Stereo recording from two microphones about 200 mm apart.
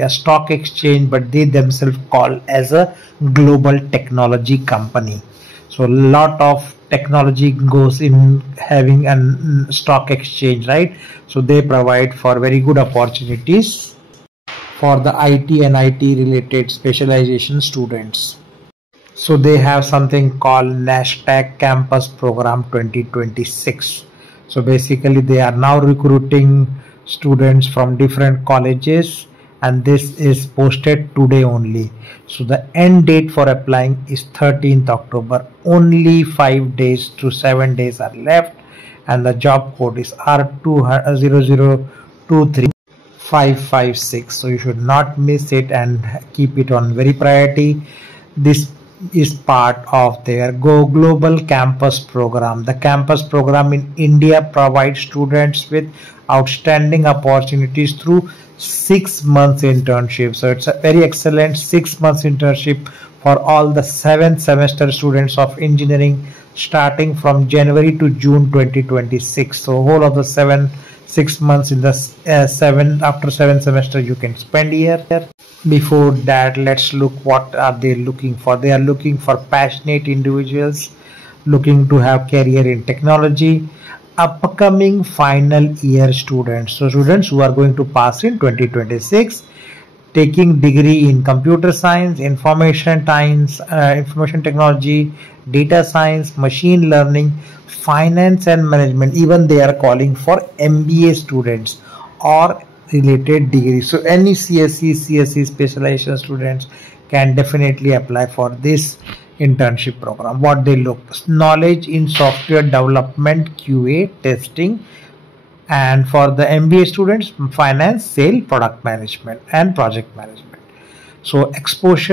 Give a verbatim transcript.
a stock exchange, but they themselves call as a global technology company. So a lot of technology goes in having a stock exchange, right? So they provide for very good opportunities for the I T and I T related specialization students. So they have something called NASDAQ Campus Program twenty twenty-six. So basically they are now recruiting students from different colleges, and this is posted today only. So the end date for applying is thirteenth October. Only five days to seven days are left, and the job code is R two zero zero two three five five six. So you should not miss it and keep it on very priority. This is part of their Go Global Campus Program. The campus program in India provides students with outstanding opportunities through six months internship. So it's a very excellent six months internship for all the seventh semester students of engineering starting from January to June twenty twenty-six. So whole of the seven six months in the uh, seven after seven semester you can spend here. Before that, let's look what are they looking for. They are looking for passionate individuals looking to have career in technology, upcoming final year students, so students who are going to pass in twenty twenty-six, taking degree in computer science, information science, uh, information technology, data science, machine learning, finance and management. Even they are calling for M B A students or related degrees. So any C S E, C S E specialization students can definitely apply for this internship program. What they look: knowledge in software development, Q A, testing, and for the M B A students, finance, sale, product management and project management. So exposure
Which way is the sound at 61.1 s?
10° right (ahead or behind).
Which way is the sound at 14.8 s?
20° right (ahead or behind).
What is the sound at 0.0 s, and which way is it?
A man's voice, 5° right (ahead or behind).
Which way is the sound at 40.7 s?
5° right (ahead or behind).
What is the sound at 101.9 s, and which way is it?
Speech, 10° right (ahead or behind).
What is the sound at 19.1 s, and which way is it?
Speech, 15° right (ahead or behind).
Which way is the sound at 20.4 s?
10° right (ahead or behind).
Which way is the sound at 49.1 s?
5° right (ahead or behind).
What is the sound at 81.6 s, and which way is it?
Speech, 10° right (ahead or behind).